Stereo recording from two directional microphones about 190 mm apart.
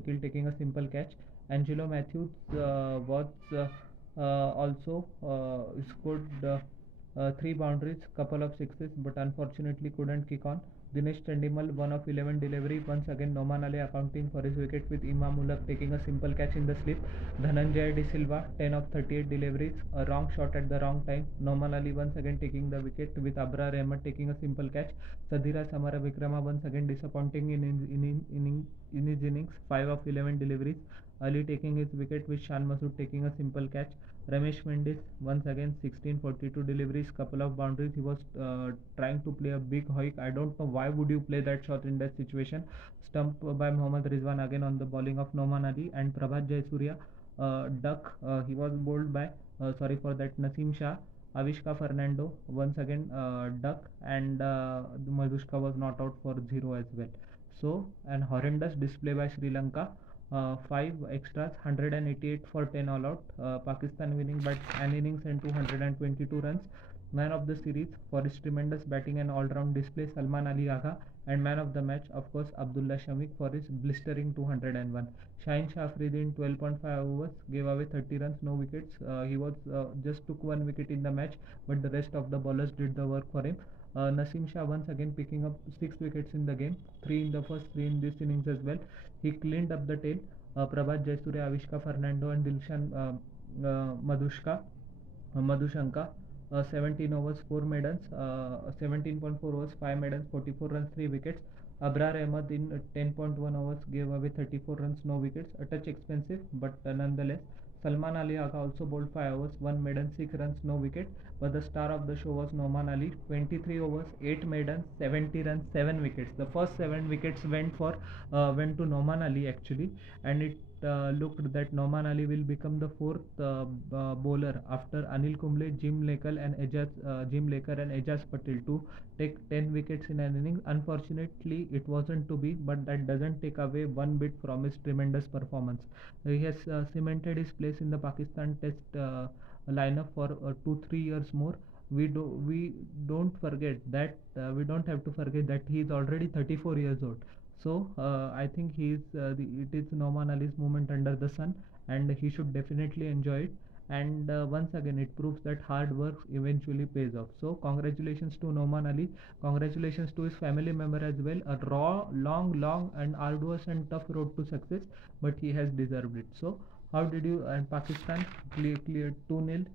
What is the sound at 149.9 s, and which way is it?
Speech, 20° right (ahead or behind).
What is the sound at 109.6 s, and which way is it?
Speech, 10° right (ahead or behind).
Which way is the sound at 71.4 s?
20° right (ahead or behind).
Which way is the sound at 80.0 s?
5° left (ahead or behind).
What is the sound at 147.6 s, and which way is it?
Speech, 25° right (ahead or behind).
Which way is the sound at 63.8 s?
5° left (ahead or behind).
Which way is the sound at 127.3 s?
Centre (ahead or behind).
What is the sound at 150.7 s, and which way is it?
A man's voice, 5° right (ahead or behind).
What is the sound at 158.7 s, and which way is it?
A man's voice, 5° right (ahead or behind).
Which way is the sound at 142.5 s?
Centre (ahead or behind).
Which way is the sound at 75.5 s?
5° left (ahead or behind).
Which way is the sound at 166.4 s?
20° right (ahead or behind).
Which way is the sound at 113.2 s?
5° left (ahead or behind).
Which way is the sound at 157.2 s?
20° right (ahead or behind).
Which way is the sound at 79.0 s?
15° right (ahead or behind).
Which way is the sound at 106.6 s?
5° left (ahead or behind).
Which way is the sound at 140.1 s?
Centre (ahead or behind).